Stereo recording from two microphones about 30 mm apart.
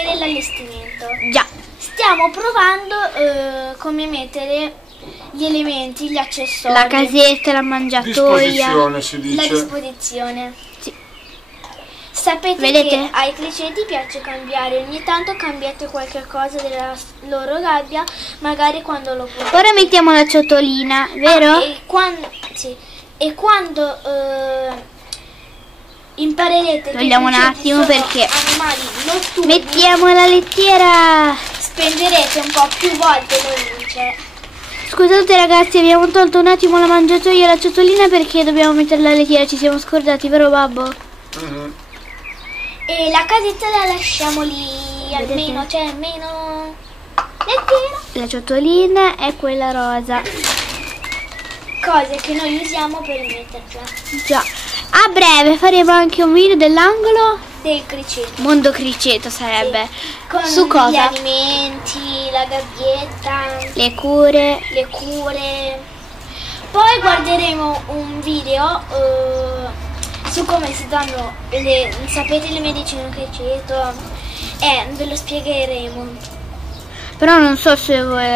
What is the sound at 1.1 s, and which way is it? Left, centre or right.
Speech, left.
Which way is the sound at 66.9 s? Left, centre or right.
Centre.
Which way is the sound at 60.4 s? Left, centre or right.
Centre.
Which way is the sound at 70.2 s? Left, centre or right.
Centre.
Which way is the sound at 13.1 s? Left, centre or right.
Centre.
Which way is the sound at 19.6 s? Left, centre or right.
Left.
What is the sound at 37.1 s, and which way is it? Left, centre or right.
A woman's voice, centre.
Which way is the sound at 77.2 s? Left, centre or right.
Left.